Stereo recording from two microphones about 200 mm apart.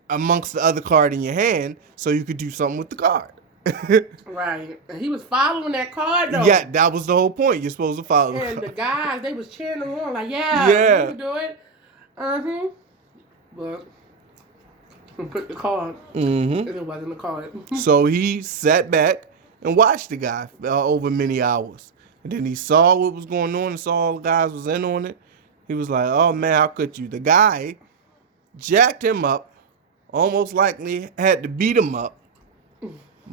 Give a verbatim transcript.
amongst the other card in your hand so you could do something with the card. Right. And he was following that card, though. Yeah, that was the whole point. You're supposed to follow. And the guys, they was cheering along like, yeah, yeah. you can do it. Uh-huh. But he put the card. Mm-hmm. And it wasn't a card. So he sat back and watched the guy uh, over many hours. And then he saw what was going on and saw all the guys was in on it. He was like, oh, man, how could you? The guy jacked him up, almost likely had to beat him up.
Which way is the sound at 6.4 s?
35° right (ahead or behind).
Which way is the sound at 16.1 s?
30° right (ahead or behind).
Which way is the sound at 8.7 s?
5° right (ahead or behind).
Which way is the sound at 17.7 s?
40° right (ahead or behind).